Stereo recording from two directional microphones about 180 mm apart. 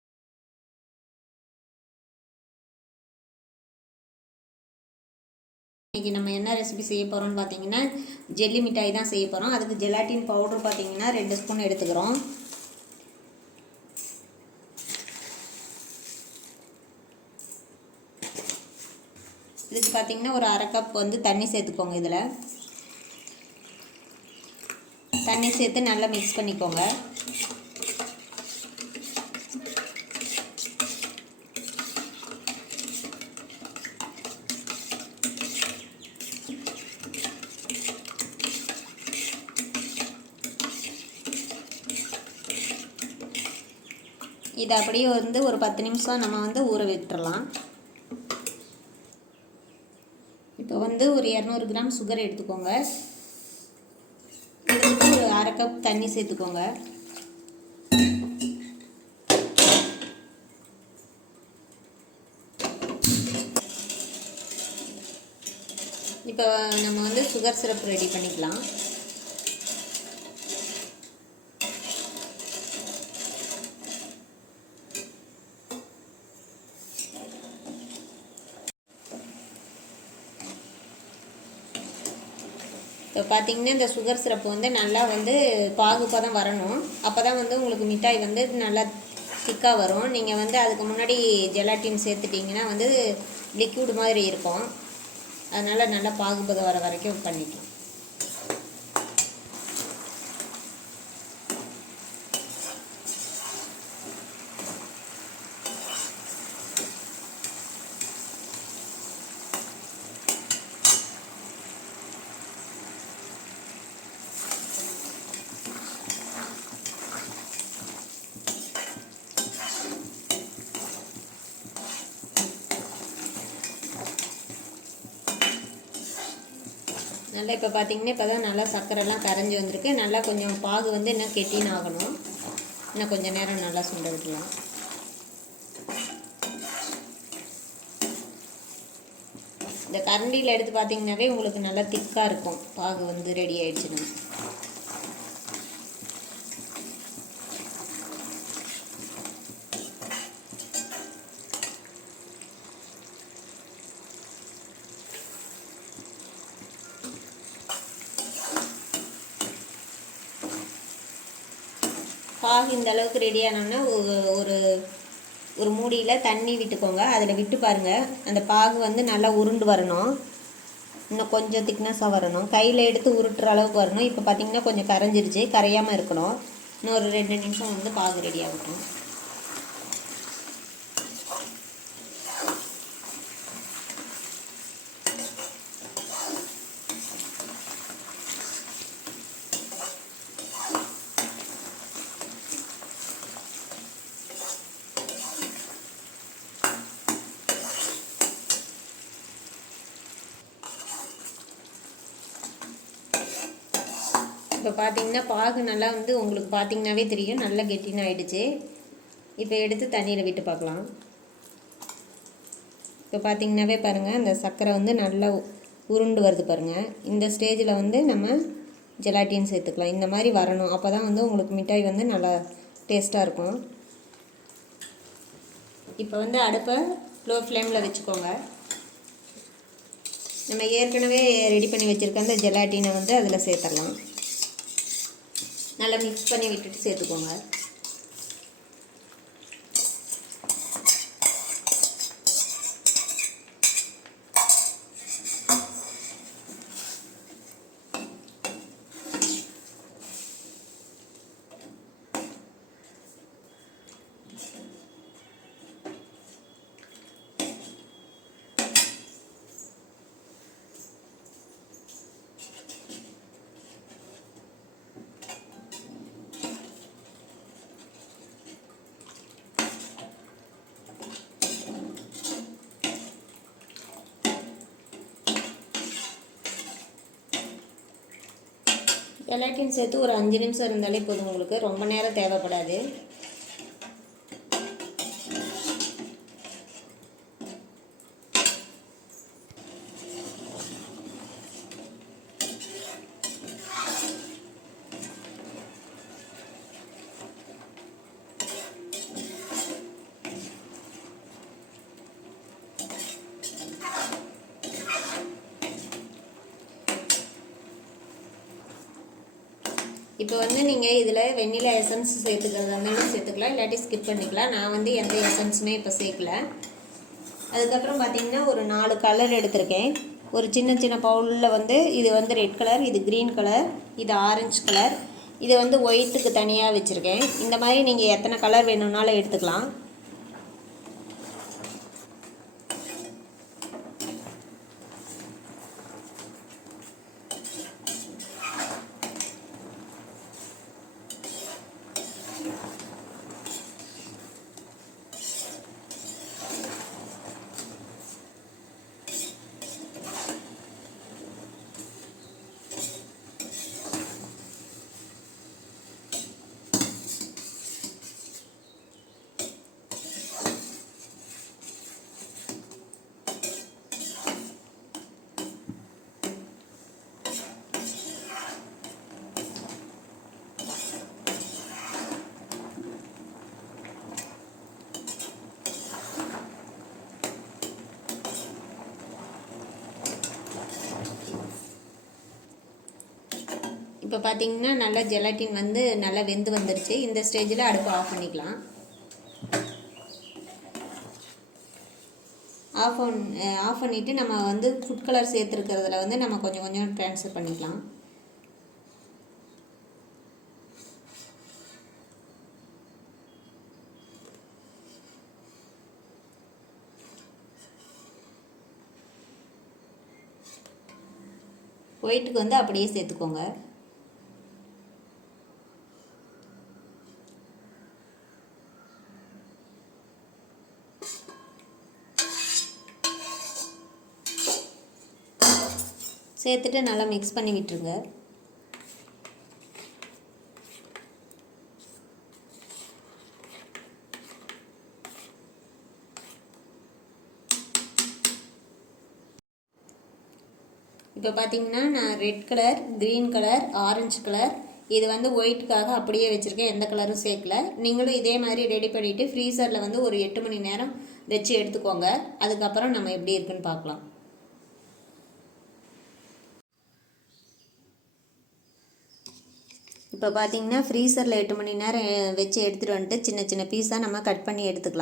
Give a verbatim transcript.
இன்றைக்கி நம்ம என்ன ரெசிபி செய்ய போகிறோம்னு பார்த்தீங்கன்னா ஜெல்லி மிட்டாய் தான் செய்ய போகிறோம். அதுக்கு ஜெலாட்டின் பவுடர் பார்த்தீங்கன்னா ரெண்டு ஸ்பூன் எடுத்துக்கிறோம். இதுக்கு பார்த்தீங்கன்னா ஒரு அரை கப் வந்து தண்ணி சேர்த்துக்கோங்க. இதில் தண்ணி சேர்த்து நல்லா மிக்ஸ் பண்ணிக்கோங்க. இதை அப்படியே வந்து ஒரு பத்து நிமிஷம் நம்ம வந்து ஊற விட்டுறலாம். இப்போ வந்து ஒரு இரநூறு கிராம் சுகர் எடுத்துக்கோங்க. இதுக்கு ஒரு அரை கப் தண்ணி சேர்த்துக்கோங்க. இப்போ நம்ம வந்து சுகர் சிரப் ரெடி பண்ணிக்கலாம். இப்போ பார்த்திங்கன்னா இந்த சுகர் சிரப்பு வந்து நல்லா வந்து பாகுப்பதம் வரணும். அப்போ தான் வந்து உங்களுக்கு மிட்டாய் வந்து நல்லா திக்காக வரும். நீங்கள் வந்து அதுக்கு முன்னாடி ஜெலாட்டின் சேர்த்துட்டிங்கன்னா வந்து லிக்விட் மாதிரி இருக்கும். அதனால் நல்லா பாகுப்பதம் வர வரைக்கும் பண்ணிக்கலாம். நல்லா இப்போ பார்த்திங்கன்னா இப்போ தான் நல்லா சர்க்கரைலாம் கரைஞ்சி வந்திருக்கு. நல்லா கொஞ்சம் பாகு வந்து இன்னும் கெட்டின்னு ஆகணும். இன்னும் கொஞ்சம் நேரம் நல்லா சுண்ட விடலாம். இந்த கரண்டியில் எடுத்து பார்த்திங்கனாவே உங்களுக்கு நல்லா திக்காக இருக்கும். பாகு வந்து ரெடி ஆகிடுச்சுன்னா பாகு இந்த அளவுக்கு ரெடியானோன்னா ஒரு ஒரு மூடியில் தண்ணி விட்டுக்கோங்க. அதில் விட்டு பாருங்கள். அந்த பாகு வந்து நல்லா உருண்டு வரணும். இன்னும் கொஞ்சம் திக்னஸாக வரணும். கையில் எடுத்து உருட்டுற அளவுக்கு வரணும். இப்போ பார்த்திங்கன்னா கொஞ்சம் கரைஞ்சிருச்சு. கரையாமல் இருக்கணும். இன்னும் ஒரு ரெண்டு நிமிஷம் வந்து பாகு ரெடி ஆகட்டும். இப்போ பார்த்திங்கன்னா பாகு நல்லா வந்து உங்களுக்கு பார்த்திங்கனாவே தெரியும். நல்லா கெட்டின்னு ஆகிடுச்சு. இப்போ எடுத்து தண்ணியில் விட்டு பார்க்கலாம். இப்போ பார்த்திங்கனாவே பாருங்கள் அந்த சர்க்கரை வந்து நல்லா உருண்டு வருது பாருங்கள். இந்த ஸ்டேஜில் வந்து நம்ம ஜெலாட்டின் சேர்த்துக்கலாம். இந்த மாதிரி வரணும். அப்போ தான் வந்து உங்களுக்கு மிட்டாய் வந்து நல்லா டேஸ்ட்டாக இருக்கும். இப்போ வந்து அடுப்பை லோ ஃப்ளேமில் வச்சுக்கோங்க. நம்ம ஏற்கனவே ரெடி பண்ணி வச்சுருக்க அந்த ஜெலாட்டினை வந்து அதில் சேர்த்துடலாம். நல்லா மிக்ஸ் பண்ணி விட்டுட்டு சேர்த்துக்கோங்க. எல்லாத்தையும் சேர்த்து ஒரு அஞ்சு நிமிஷம் இருந்தாலே போதும், உங்களுக்கு ரொம்ப நேரம் தேவைப்படாது. இப்போ வந்து நீங்கள் இதில் வெண்ணிலா எசன்ஸ் சேர்த்துக்கிறதா இருந்தாலும் சேர்த்துக்கலாம், இல்லாட்டி ஸ்கிப் பண்ணிக்கலாம். நான் வந்து எந்த எசன்ஸுமே இப்போ சேர்க்கல. அதுக்கப்புறம் பார்த்திங்கன்னா ஒரு நாலு கலர் எடுத்திருக்கேன். ஒரு சின்ன சின்ன பவுலில் வந்து இது வந்து ரெட் கலர், இது க்ரீன் கலர், இது ஆரஞ்சு கலர், இது வந்து ஒயிட்டுக்கு தனியாக வச்சுருக்கேன். இந்த மாதிரி நீங்கள் எத்தனை கலர் வேணும்னாலும் எடுத்துக்கலாம். இப்போ பார்த்தீங்கன்னா நல்லா ஜெலட்டின் வந்து நல்லா வெந்து வந்துருச்சு. இந்த ஸ்டேஜில் அடுப்பு ஆஃப் பண்ணிக்கலாம். ஆஃப் ஆன் ஆஃப் பண்ணிவிட்டு நம்ம வந்து ஃபுட் கலர் சேர்த்துருக்கிறதுல வந்து நம்ம கொஞ்சம் கொஞ்சம் ட்ரான்ஸ்ஃபர் பண்ணிக்கலாம். ஒயிட்டுக்கு வந்து அப்படியே சேர்த்துக்கோங்க. சேர்த்துட்டு நல்லா மிக்ஸ் பண்ணி விட்டுருங்க. இப்போ பார்த்தீங்கன்னா நான் red colour, green colour, orange colour, இது வந்து ஒயிட்டுக்காக அப்படியே வச்சுருக்கேன், எந்த கலரும் சேர்க்கல. நீங்களும் இதே மாதிரி ரெடி பண்ணிவிட்டு ஃப்ரீசரில் வந்து ஒரு எட்டு மணி நேரம் வச்சு எடுத்துக்கோங்க. அதுக்கப்புறம் நம்ம எப்படி இருக்குன்னு பார்க்கலாம். இப்போ பார்த்தீங்கன்னா ஃப்ரீசரில் எட்டு மணி நேரம் வச்சு எடுத்துகிட்டு வந்துட்டு சின்ன சின்ன பீஸாக நம்ம கட் பண்ணி எடுத்துக்கலாம்.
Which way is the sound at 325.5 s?
40° left (ahead or behind).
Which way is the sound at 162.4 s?
40° left (ahead or behind).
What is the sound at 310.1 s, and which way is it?
A woman's voice, 50° left (ahead or behind).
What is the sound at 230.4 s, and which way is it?
Speech, 45° left (ahead or behind).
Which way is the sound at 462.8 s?
5° left (ahead or behind).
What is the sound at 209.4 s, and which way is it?
Speech, 55° left (ahead or behind).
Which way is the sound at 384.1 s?
40° left (ahead or behind).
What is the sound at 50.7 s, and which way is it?
A woman's voice, 55° left (ahead or behind).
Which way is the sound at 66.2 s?
50° left (ahead or behind).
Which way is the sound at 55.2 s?
55° left (ahead or behind).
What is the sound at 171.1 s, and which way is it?
A woman's voice, 45° left (ahead or behind).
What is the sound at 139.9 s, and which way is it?
A woman's voice, 40° left (ahead or behind).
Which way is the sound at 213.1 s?
50° left (ahead or behind).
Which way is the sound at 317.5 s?
55° left (ahead or behind).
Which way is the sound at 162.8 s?
35° left (ahead or behind).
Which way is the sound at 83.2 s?
45° left (ahead or behind).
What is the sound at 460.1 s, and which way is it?
A woman's voice, 20° left (ahead or behind).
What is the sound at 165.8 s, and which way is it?
A woman's voice, 40° left (ahead or behind).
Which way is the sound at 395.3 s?
45° left (ahead or behind).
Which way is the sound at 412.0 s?
40° left (ahead or behind).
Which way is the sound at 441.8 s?
55° left (ahead or behind).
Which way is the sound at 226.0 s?
30° left (ahead or behind).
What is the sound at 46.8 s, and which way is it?
A woman's voice, 35° left (ahead or behind).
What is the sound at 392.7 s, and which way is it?
A woman's voice, 55° left (ahead or behind).